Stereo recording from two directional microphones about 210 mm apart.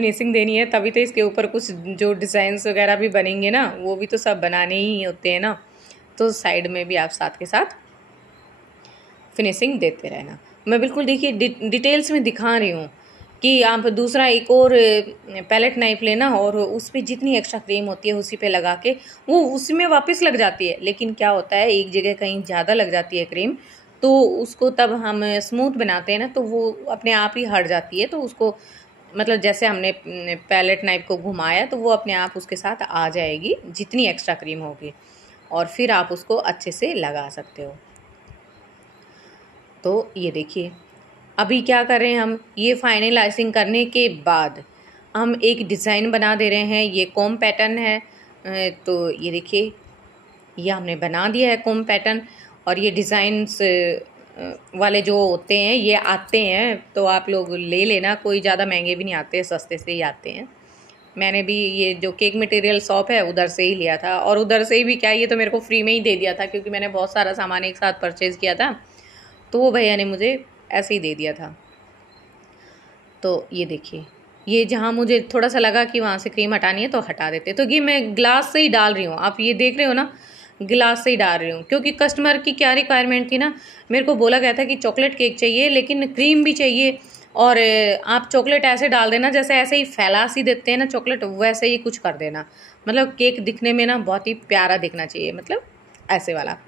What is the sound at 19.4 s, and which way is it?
A woman's voice, 5° right (ahead or behind).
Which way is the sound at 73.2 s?
Centre (ahead or behind).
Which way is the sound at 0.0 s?
5° right (ahead or behind).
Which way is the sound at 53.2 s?
30° left (ahead or behind).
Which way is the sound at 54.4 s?
10° right (ahead or behind).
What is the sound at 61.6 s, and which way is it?
A woman's voice, 5° right (ahead or behind).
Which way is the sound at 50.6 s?
5° right (ahead or behind).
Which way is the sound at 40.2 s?
5° right (ahead or behind).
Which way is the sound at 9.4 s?
5° right (ahead or behind).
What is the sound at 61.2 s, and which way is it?
Mantra, 5° right (ahead or behind).